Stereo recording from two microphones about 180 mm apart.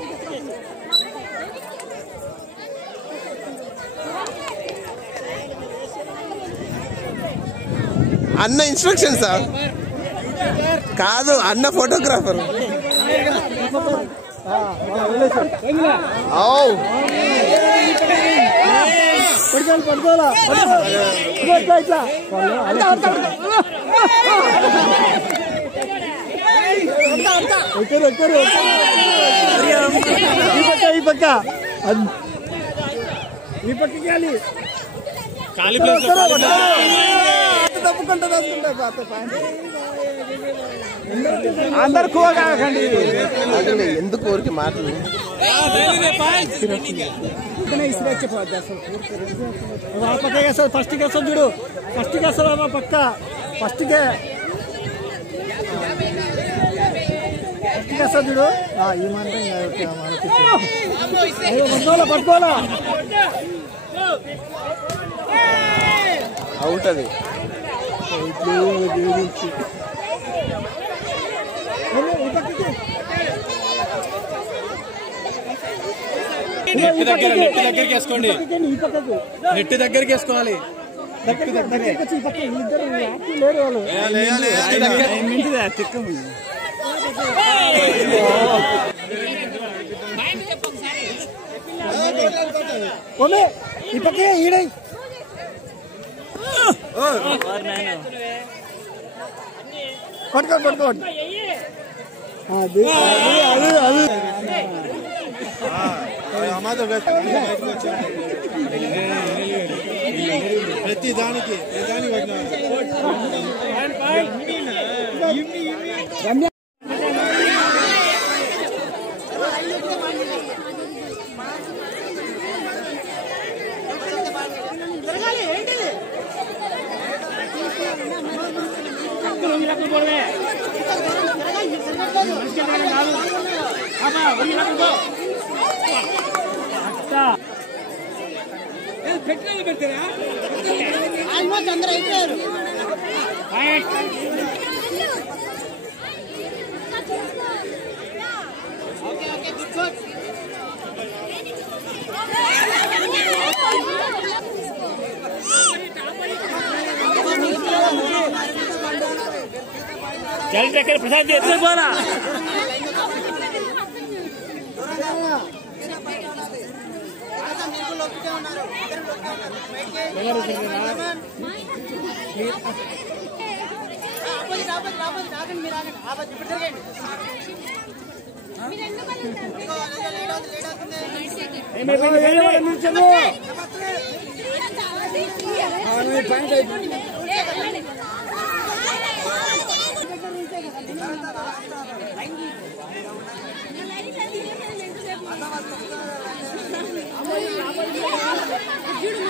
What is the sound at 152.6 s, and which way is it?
Chatter, 70° right (ahead or behind).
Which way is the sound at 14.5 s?
25° right (ahead or behind).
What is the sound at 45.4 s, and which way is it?
A man's voice, 45° right (ahead or behind).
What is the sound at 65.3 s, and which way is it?
Run, 70° right (ahead or behind).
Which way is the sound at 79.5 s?
55° right (ahead or behind).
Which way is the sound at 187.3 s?
5° right (ahead or behind).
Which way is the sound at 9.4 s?
65° right (ahead or behind).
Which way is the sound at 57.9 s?
25° left (ahead or behind).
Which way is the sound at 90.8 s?
65° right (ahead or behind).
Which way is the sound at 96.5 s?
35° right (ahead or behind).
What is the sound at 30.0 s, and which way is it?
Speech, 50° right (ahead or behind).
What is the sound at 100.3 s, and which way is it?
Speech, 25° left (ahead or behind).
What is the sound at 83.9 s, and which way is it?
A man's voice, 25° right (ahead or behind).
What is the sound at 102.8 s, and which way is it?
Speech, 45° right (ahead or behind).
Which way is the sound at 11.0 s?
10° right (ahead or behind).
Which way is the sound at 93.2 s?
30° left (ahead or behind).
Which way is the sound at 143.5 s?
65° right (ahead or behind).